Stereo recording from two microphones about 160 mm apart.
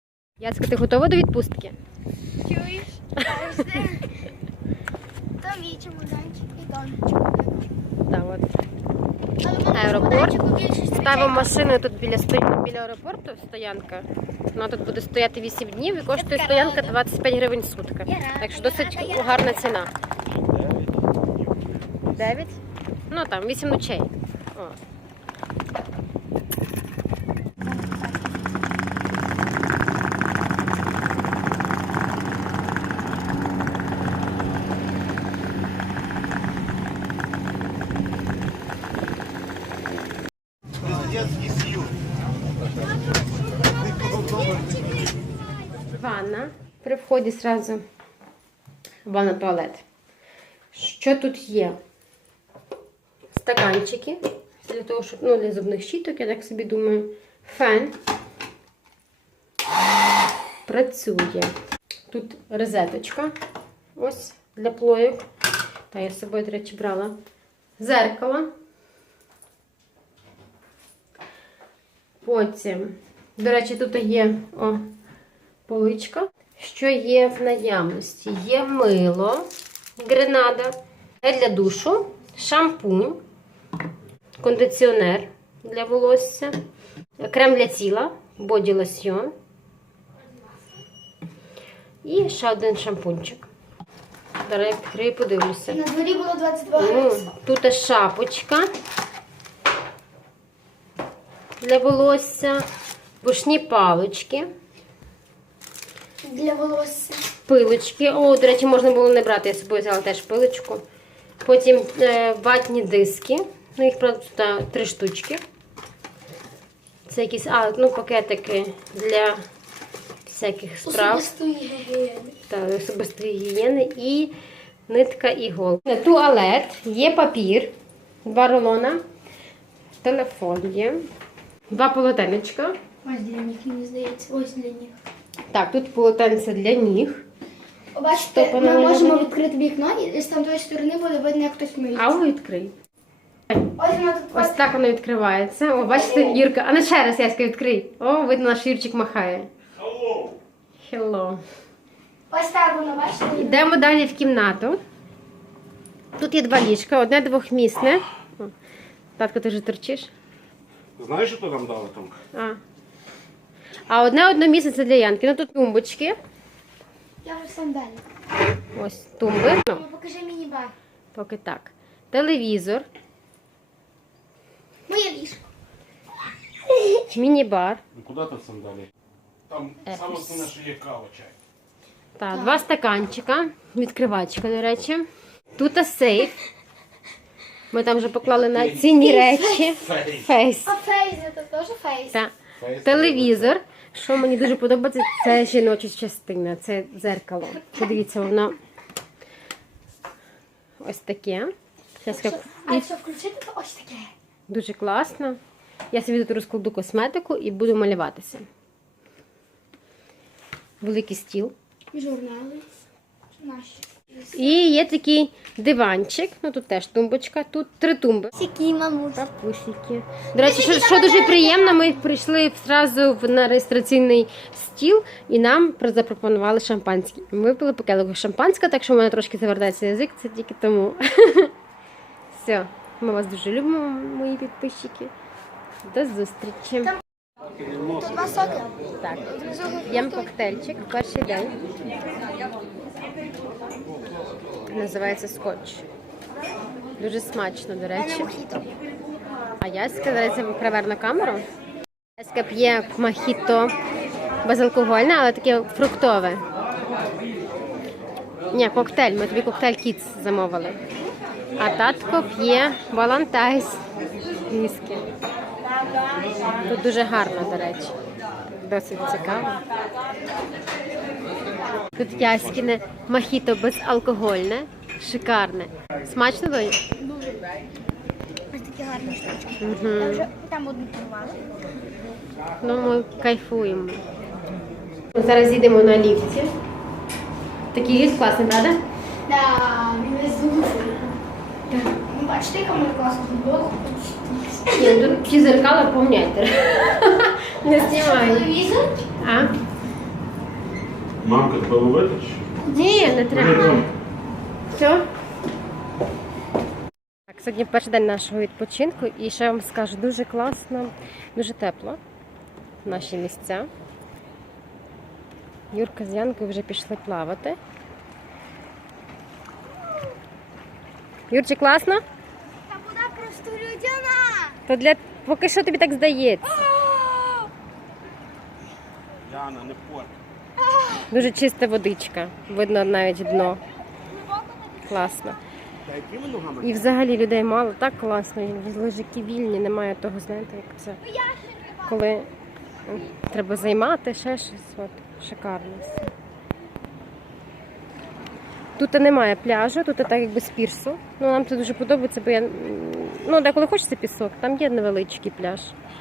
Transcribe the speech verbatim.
Яцька, ти готова до відпустки? Чуєш? То мій чемоданчик і то чемоданчик. Так, от. Аеропорт. Ставимо машину тут біля, біля аеропорту, стоянка. Вона тут буде стояти вісім днів і коштує стоянка двадцять п'ять гривень сутка. Так що досить гарна ціна. дев'ять? Ну там, вісім ночей. О. Ванна. При вході одразу ванна-туалет. Що тут є? Стаканчики. Для того, щоб, ну, для зубних щіток, я так собі думаю. Фен. Працює. Тут розеточка. Ось, для плойок. Та я з собою, до речі, брала. Зеркало. Потім, до речі, тут є, о, поличка. Що є в наявності? Є мило, Гренада, гель для душу, шампунь, кондиціонер для волосся, крем для тіла, боді-лосьйон і ще один шампунчик. Зараз я відкрию і подивлюся. На дворі було двадцять два градуси. Тут шапочка для волосся, пушні палички. Для волосся. Пилочки. О, до речі, можна було не брати, я з собою взяла теж пилочку. Потім е, ватні диски. Ну, їх, правда, тут три штучки. Це якісь, а, ну, пакетики для всяких справ. Особистої гігієни. Так, особистої гігієни. І нитка іголка. Туалет. Є папір. Два рулона. Телефон є. Два полотенечка. Ось для них, мені здається. Ось для них. Так, тут полотенце для ніг. Бачите, ми можемо відкрити вікно і з тамтої сторони буде видно, як хтось миється. А воно відкрий. Ось, тут ось так воно відкривається. О, бачите, Юрка. А не ще раз, Яська, відкрий. О, видно, наш Юрчик махає. Hello. Hello. Ось так воно, бачите. Йдемо далі в кімнату. Тут є два ліжка, одне двохмісне. Татко, ти вже торчиш? Знаєш, що нам дали там? А. А одне одномісце це для Янки. Ну тут тумбочки. Я вже сам далі. Ось тумби. Ну, покажи міні-бар. Поки так. Телевізор. Моє ліжко. Міні-бар. Ну куди ти сам далі? Там саме основне, що є кава, чай. Так, так, два стаканчика, відкривачка, до речі. Тут сейф. Ми там вже поклали на цінні речі. Фейс. А фейс, це теж фейс. Так. Телевізор. Що мені дуже подобається, це жіноча частина, це дзеркало. Подивіться, воно ось таке. Зараз як... А якщо включити, то ось таке. Дуже класно. Я собі тут розкладу косметику і буду малюватися. Великий стіл. Журнали. Наші. І є такий диванчик. Ну тут теж тумбочка. Тут три тумби. Папусики, мамусі. Папусики. До речі, що, що дуже приємно, ми прийшли одразу на реєстраційний стіл і нам запропонували шампанське. Ми випили по келиху шампанське, так що в мене трошки завертається язик, це тільки тому. Все, ми вас дуже любимо, мої підписчики. До зустрічі. Тут два соки. Так, п'ємо коктейльчик в перший день. Називається скотч. Дуже смачно, до речі. А Яська, до речі, приверну камеру. Яська п'є мохіто безалкогольне, але таке фруктове. Ні, коктейль. Ми тобі коктейль Kids замовили. А татко п'є Балантайс. Віскі. Тут дуже гарно, до речі. Досить цікаво. Тут Яськине мохіто безалкогольне. Шикарне. Смачно, Доня? Дуже. Ось такі гарні штучки. Угу. Я вже там одну порвала. Ну, ми кайфуємо. Зараз їдемо на ліфті. Такий ліфт класний, правда? Так, він не зубний. Ну, бачите, яка ми класно зробила? Ні, тут ті зеркала помняйте. Не знімай. Телевізор? А? Мамка, тебе ловити? Ні, не треба. Все? Так, сьогодні перший день нашого відпочинку і ще вам скажу, дуже класно, дуже тепло. Наші місця. Юрка з Янкою вже пішли плавати. Юрчик, класно? Та вода просто людяна! То для... Поки що тобі так здається. Яна, не порт. Дуже чиста водичка. Видно навіть дно. Класно. І взагалі людей мало. Так класно. Лежаки вільні. Немає того, знаєте, як це. Коли треба займати, ще щось. От, шикарно все. Тут немає пляжу, тут так якби з пірсу. Ну, нам це дуже подобається, бо я... Ну, деколи хочеться пісок, там є невеличкий пляж.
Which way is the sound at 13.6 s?
5° right (ahead or behind).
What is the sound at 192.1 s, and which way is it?
Speech, centre (ahead or behind).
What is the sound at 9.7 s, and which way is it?
Speech, 5° right (ahead or behind).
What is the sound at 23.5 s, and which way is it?
Speech, 5° right (ahead or behind).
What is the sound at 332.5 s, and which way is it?
Speech, 10° right (ahead or behind).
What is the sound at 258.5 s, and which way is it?
A woman's voice, centre (ahead or behind).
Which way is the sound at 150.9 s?
Centre (ahead or behind).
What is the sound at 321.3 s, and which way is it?
Speech, 15° right (ahead or behind).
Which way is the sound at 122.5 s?
5° left (ahead or behind).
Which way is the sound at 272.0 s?
Centre (ahead or behind).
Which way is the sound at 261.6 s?
5° right (ahead or behind).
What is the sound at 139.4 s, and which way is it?
A woman's voice, 40° left (ahead or behind).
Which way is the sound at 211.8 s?
50° left (ahead or behind).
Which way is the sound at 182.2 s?
5° left (ahead or behind).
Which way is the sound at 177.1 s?
5° left (ahead or behind).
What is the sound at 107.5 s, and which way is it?
Speech, centre (ahead or behind).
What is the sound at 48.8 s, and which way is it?
Speech, centre (ahead or behind).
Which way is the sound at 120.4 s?
Centre (ahead or behind).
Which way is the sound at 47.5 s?
Centre (ahead or behind).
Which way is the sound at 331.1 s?
10° right (ahead or behind).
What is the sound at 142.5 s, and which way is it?
A woman's voice, 5° left (ahead or behind).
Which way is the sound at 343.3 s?
5° right (ahead or behind).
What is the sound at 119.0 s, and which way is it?
A woman's voice, centre (ahead or behind).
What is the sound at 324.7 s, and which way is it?
Speech, 10° right (ahead or behind).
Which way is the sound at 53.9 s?
10° right (ahead or behind).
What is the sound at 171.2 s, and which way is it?
A woman's voice, 5° left (ahead or behind).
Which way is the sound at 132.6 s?
15° left (ahead or behind).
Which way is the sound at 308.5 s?
10° right (ahead or behind).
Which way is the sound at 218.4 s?
35° right (ahead or behind).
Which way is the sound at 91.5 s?
5° left (ahead or behind).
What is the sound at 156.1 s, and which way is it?
A woman's voice, 5° right (ahead or behind).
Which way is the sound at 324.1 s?
30° right (ahead or behind).